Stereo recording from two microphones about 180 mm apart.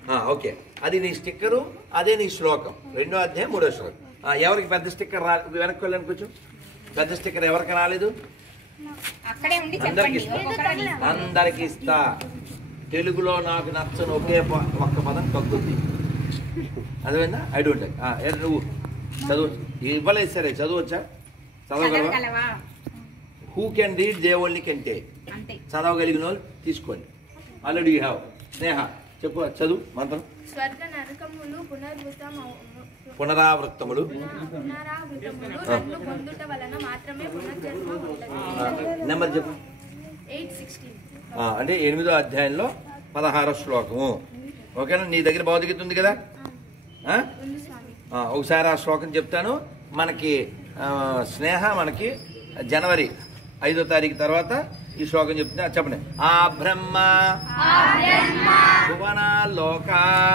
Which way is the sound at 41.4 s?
15° right (ahead or behind).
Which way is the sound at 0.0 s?
40° right (ahead or behind).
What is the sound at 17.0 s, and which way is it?
A man's voice, 15° right (ahead or behind).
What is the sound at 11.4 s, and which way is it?
A man's voice, 40° right (ahead or behind).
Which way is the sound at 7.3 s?
25° right (ahead or behind).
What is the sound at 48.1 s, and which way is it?
A man's voice, 10° right (ahead or behind).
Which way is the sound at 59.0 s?
15° right (ahead or behind).